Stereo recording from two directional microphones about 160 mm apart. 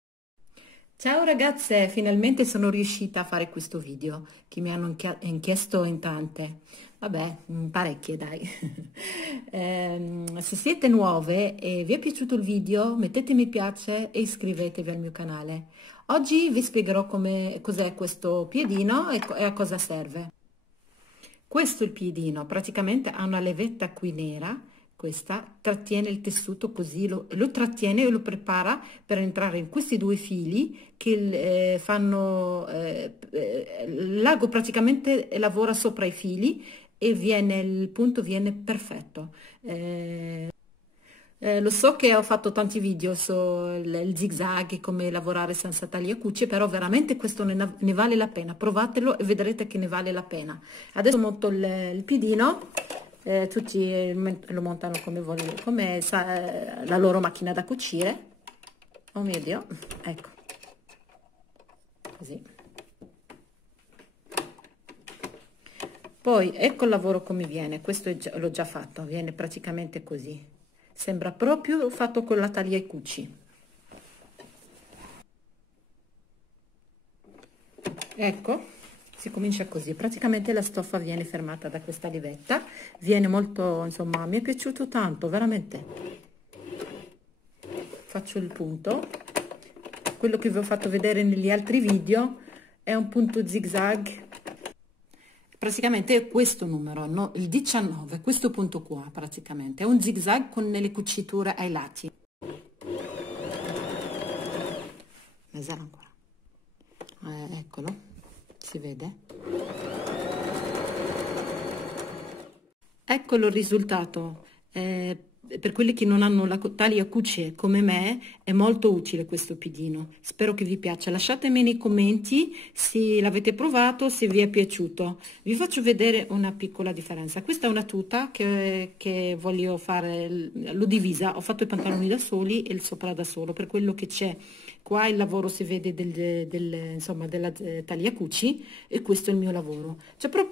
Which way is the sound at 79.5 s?
25° right (ahead or behind).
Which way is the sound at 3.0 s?
30° right (ahead or behind).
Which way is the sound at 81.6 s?
30° right (ahead or behind).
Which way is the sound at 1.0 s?
65° right (ahead or behind).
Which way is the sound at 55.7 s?
30° right (ahead or behind).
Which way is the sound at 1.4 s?
45° right (ahead or behind).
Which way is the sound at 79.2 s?
45° right (ahead or behind).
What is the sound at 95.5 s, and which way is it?
Speech, 45° right (ahead or behind).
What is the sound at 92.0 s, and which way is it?
Speech, 10° right (ahead or behind).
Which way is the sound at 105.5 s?
20° right (ahead or behind).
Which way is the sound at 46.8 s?
35° right (ahead or behind).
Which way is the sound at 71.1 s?
30° right (ahead or behind).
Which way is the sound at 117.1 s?
35° right (ahead or behind).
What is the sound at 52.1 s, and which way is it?
Speech, 15° right (ahead or behind).